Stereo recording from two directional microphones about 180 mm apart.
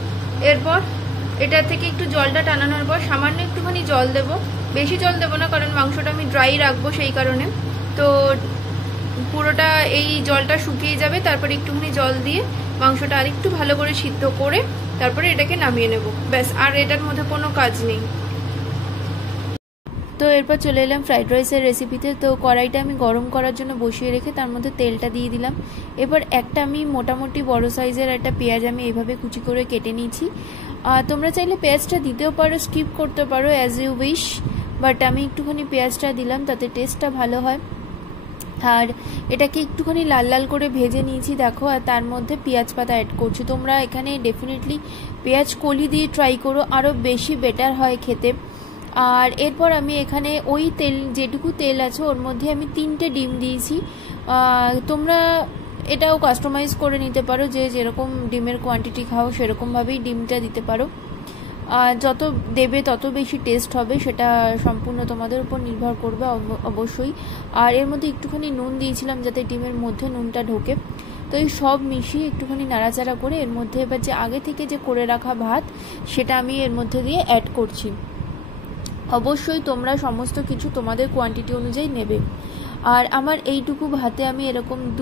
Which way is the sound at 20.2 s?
35° left (ahead or behind).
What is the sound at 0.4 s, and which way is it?
A woman's voice, 5° right (ahead or behind).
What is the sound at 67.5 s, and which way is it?
A woman's voice, 30° left (ahead or behind).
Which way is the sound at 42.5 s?
35° left (ahead or behind).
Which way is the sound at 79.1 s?
20° left (ahead or behind).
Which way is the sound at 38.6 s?
35° left (ahead or behind).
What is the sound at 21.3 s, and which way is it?
Speech, 35° left (ahead or behind).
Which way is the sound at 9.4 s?
Centre (ahead or behind).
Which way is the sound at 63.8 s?
30° left (ahead or behind).